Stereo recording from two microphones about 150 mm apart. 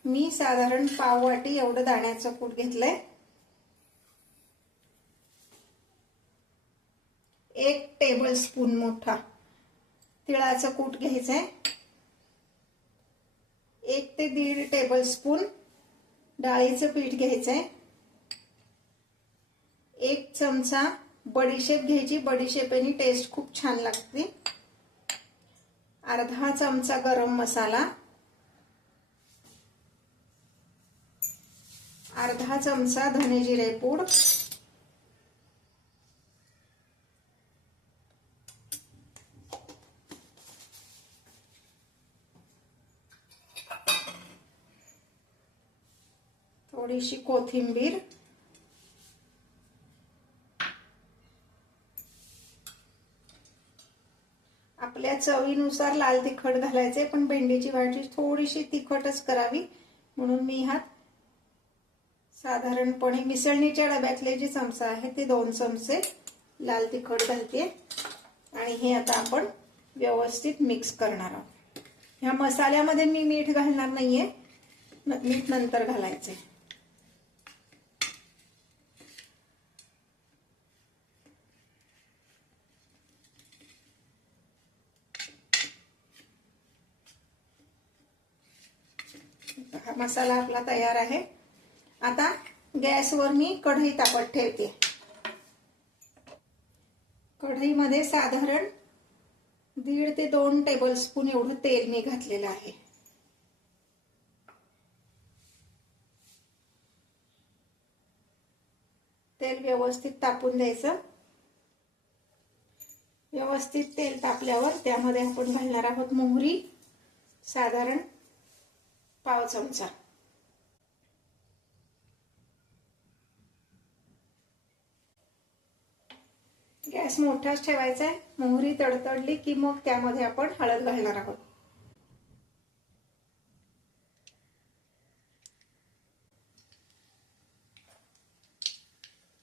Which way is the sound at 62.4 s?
35° left (ahead or behind).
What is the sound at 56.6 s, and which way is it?
A woman's voice, 30° left (ahead or behind).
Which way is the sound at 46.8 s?
35° left (ahead or behind).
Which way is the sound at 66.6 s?
20° left (ahead or behind).